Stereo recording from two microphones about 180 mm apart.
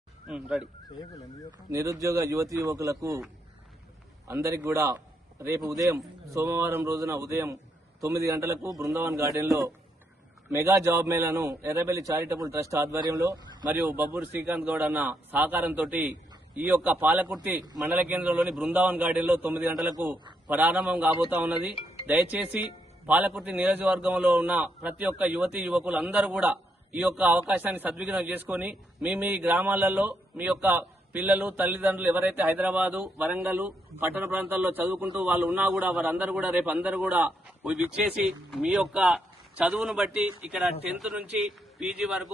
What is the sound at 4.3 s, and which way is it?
A man's voice, 15° right (ahead or behind).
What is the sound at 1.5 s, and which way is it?
A man's voice, 15° right (ahead or behind).